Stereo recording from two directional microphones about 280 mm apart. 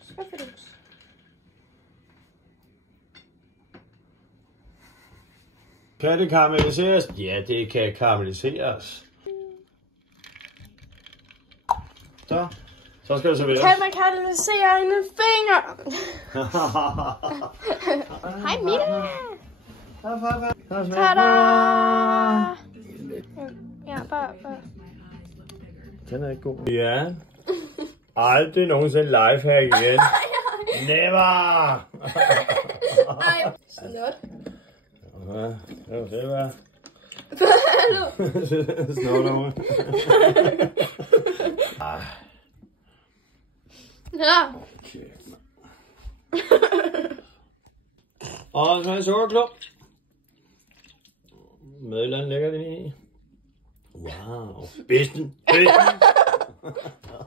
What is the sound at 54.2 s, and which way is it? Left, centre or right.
Speech, centre.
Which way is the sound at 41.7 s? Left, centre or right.
Centre.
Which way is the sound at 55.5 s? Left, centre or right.
Centre.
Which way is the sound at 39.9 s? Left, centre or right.
Centre.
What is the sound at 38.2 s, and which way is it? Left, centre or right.
A man's voice, centre.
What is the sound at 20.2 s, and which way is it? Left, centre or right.
Music, centre.